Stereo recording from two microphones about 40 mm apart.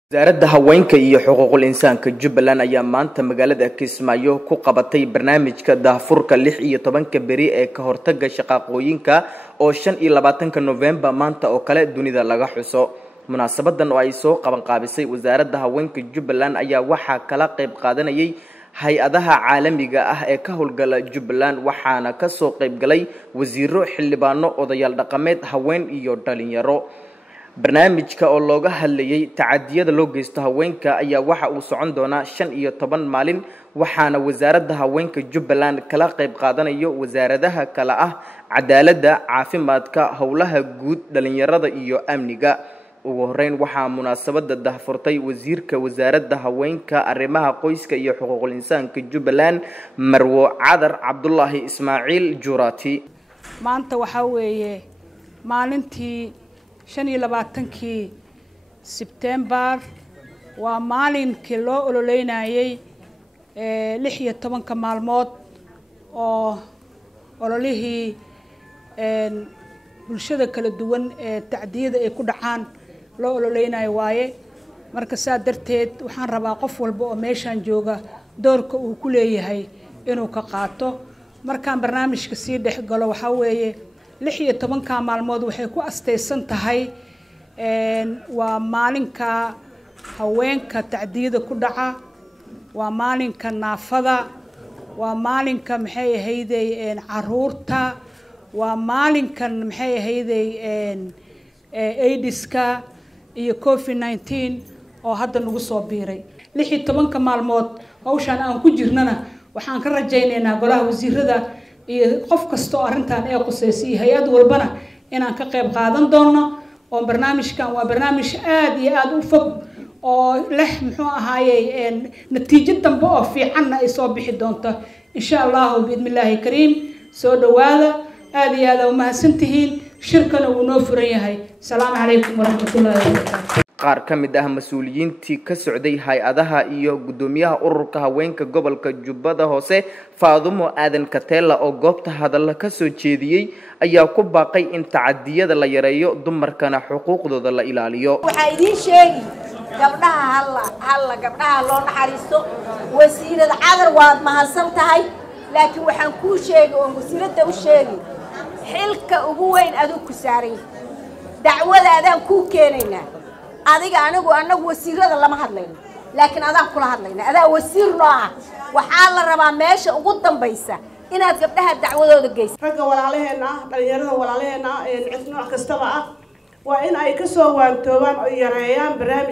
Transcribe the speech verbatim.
wasaaradda haweenka iyo xuquuqul insaanka Jubbaland ayaa maanta magaalada Kismaayo ku qabatay barnaamijka daahfurka lix iyo tobanka beri ee ka hortagga shaqaqooyinka oo shan iyo labaatanka November maanta oo kale dunida laga xuso. munaasabadan oo ay soo qaban qaabisay wasaaradda haweenka Jubbaland ayaa waxa kala qayb qaadanayay hay-adaha caalamiga ah ee ka howlgala Jubbaland waxaana ka soo qayb galay wasiiro xildhibaano odayaal dhaqameed haween iyo dhalinyaro. barnaamijka oo looga hadlayay tacadiyada loo geysto haweenka ayaa waxa uu socon doonaa shan iyo toban maalin waxaana wasaaradda haweenka Jubbaland kala qayb qaadanayo wasaaradaha kala ah cadaaladda, caafimaadka, howlaha guud, dhalinyarada iyo amniga. ugu horeyn waxaa munaasabada daahfurtay wasiirka wasaaradda haweenka, arrimaha qoyska iyo xuquuqul insaanka Jubbaland Marwo Cadar Cabdullaahi Ismaaciil Jurati. maanta waxa weeye maalintii shan iyo labaatankii September waa maalinkii loo ololeynayay ee lix iyo tobanka maalmood oo ololihii een bulshada kala duwan ee tacdiyada ay ku dhacaan loo ololeynaayo waaye. marka saa darteed waxaan rabaa qof walba oo meeshan jooga doorka uu ku leeyahay inuu ka qaato. markaan barnaamijka sii dhex galo waxa weeye lix iyo tobanka maalmood waxay ku asteysan tahay een waa maalinka haweenka tacdiyada ku dhaca, waa maalinka naafada, waa maalinka maxay ahaydey een caruurta, waa maalinkan maxay ahaydey een AIDS-ka iyo COVID nineteen oo hadda nagu soo biiray. lix iyo tobanka maalmood hawshan aan ku jirnana waxaan ka rajaynaynaa golaha wasiirada iyo qof kasto arintan ay quseysay hay'ad walbana inaan ka qayb qaadan doono oo barnaamijkan waa barnaamij aad iyo aad u fog oo leh muxuu ahaayay een natiijo dambe oo fiican ay soo bixi doonto insha Allah biidmillaahi kariim. soo dhawaada aad iyo aad u mahadsantihiin. shirkana uu noo furan yahay. salaamu calaykum waraxmatullaahi wabarakaatuh. qaar ka mid ah mas'uuliyiintii ka socday hay-adaha iyo gudoomiyaha ururka haweenka gobolka Jubbada Hoose Faadumo Aadan Kateela oo goobta hadal ka soo jeediyay ayaa ku baaqay in tacadiyada la yareeyo dumarkana xuquuqdooda la ilaaliyo. waxa idin sheegi gabdhaha halla halla gabdhaha loo naxariisto. wasiirada Cadar waad mahadsan tahay laakiin waxaan ku sheegay oo wasiirada u sheegay xilka ugu weyn adu ku saaray dacwada adan ku keenayna adiga anigu anagu wasiirada lama hadlayno laakiin adan kula hadlayna adaa wasiir noo ah. waxa la rabaa meesha ugu dambaysa inaad gabdhaha dacwadooda geyso. ragga walaalaheena dhalinyarada walaalaheena ee cid nooc kastaba ah waa in ay ka soo waantoobaan oo yareeyaan barnaamij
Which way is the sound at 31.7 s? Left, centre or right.
Right.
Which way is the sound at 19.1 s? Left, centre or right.
Right.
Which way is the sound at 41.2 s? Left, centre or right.
Right.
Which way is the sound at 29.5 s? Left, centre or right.
Right.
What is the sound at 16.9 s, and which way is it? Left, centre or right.
A man's voice, right.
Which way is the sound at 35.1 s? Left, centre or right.
Right.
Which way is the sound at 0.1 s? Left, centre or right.
Right.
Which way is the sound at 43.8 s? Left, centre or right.
Right.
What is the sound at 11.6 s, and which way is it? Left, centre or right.
A man's voice, right.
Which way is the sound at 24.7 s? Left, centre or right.
Centre.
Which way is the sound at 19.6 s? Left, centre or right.
Right.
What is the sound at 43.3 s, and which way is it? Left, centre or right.
A man's voice, centre.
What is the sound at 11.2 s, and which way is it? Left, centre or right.
Speech, right.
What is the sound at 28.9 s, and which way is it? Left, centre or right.
A man's voice, centre.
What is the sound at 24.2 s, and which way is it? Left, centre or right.
A man's voice, right.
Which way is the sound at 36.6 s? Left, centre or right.
Right.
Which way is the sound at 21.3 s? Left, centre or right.
Right.